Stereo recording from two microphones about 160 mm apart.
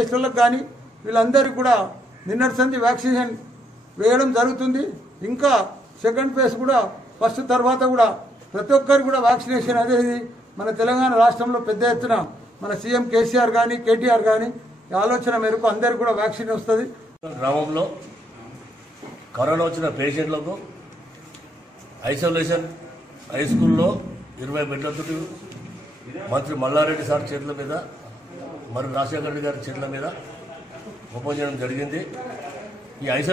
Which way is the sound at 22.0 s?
20° right (ahead or behind).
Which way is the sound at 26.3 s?
20° right (ahead or behind).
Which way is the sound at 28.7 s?
20° right (ahead or behind).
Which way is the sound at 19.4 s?
20° right (ahead or behind).